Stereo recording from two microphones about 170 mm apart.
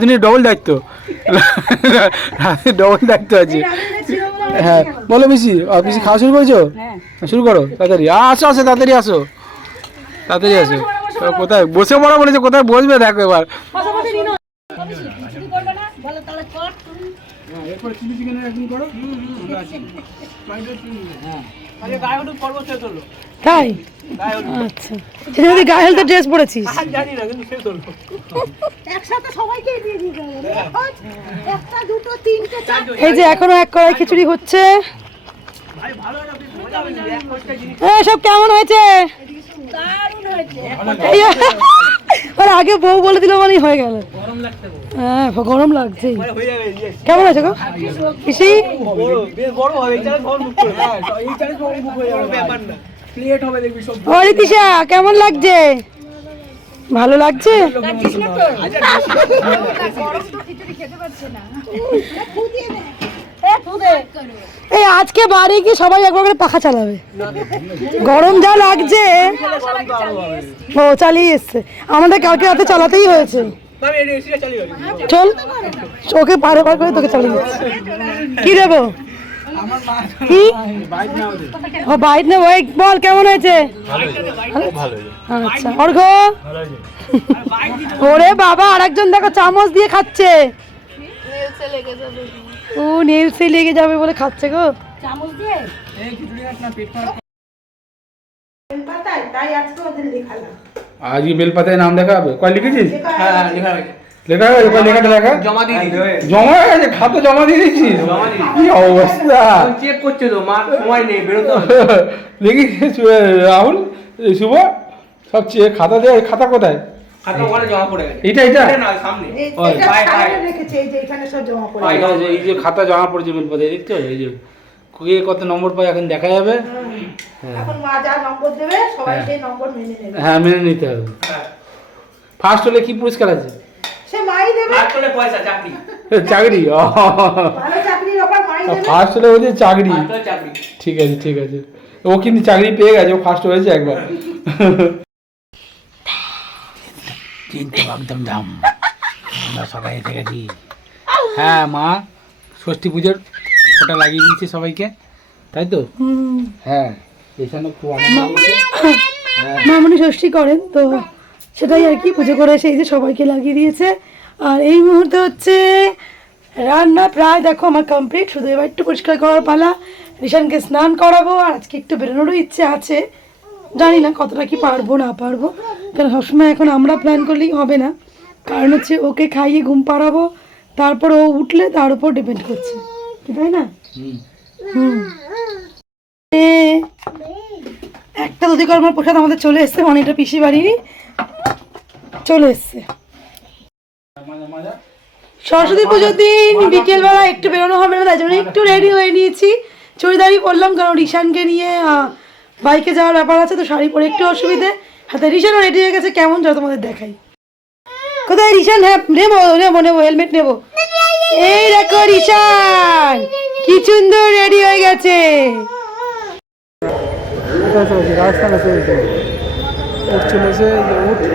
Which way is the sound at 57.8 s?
55° left (ahead or behind).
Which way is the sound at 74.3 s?
40° left (ahead or behind).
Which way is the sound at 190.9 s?
20° left (ahead or behind).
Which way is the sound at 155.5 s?
10° left (ahead or behind).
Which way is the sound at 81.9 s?
10° right (ahead or behind).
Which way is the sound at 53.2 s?
45° left (ahead or behind).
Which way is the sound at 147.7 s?
10° right (ahead or behind).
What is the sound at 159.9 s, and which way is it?
A woman's voice, 10° right (ahead or behind).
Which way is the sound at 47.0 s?
5° left (ahead or behind).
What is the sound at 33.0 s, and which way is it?
Speech, 5° left (ahead or behind).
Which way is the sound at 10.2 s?
5° left (ahead or behind).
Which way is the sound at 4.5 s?
20° right (ahead or behind).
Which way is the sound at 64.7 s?
20° left (ahead or behind).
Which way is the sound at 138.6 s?
10° left (ahead or behind).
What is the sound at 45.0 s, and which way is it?
Speech, 5° left (ahead or behind).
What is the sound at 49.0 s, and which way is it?
Speech, 45° right (ahead or behind).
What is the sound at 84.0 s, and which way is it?
Speech, 50° left (ahead or behind).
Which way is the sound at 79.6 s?
65° left (ahead or behind).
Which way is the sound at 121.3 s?
90° left.